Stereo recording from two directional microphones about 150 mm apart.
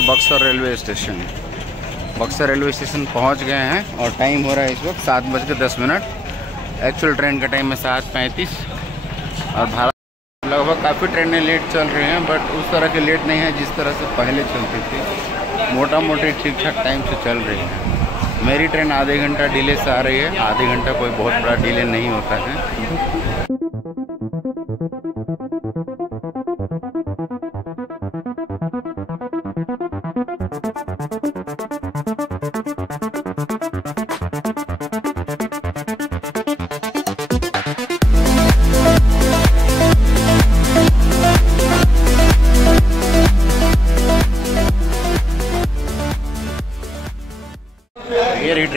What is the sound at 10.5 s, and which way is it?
Speech, 5° right (ahead or behind).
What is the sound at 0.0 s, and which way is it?
Speech, 10° left (ahead or behind).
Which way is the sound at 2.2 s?
15° right (ahead or behind).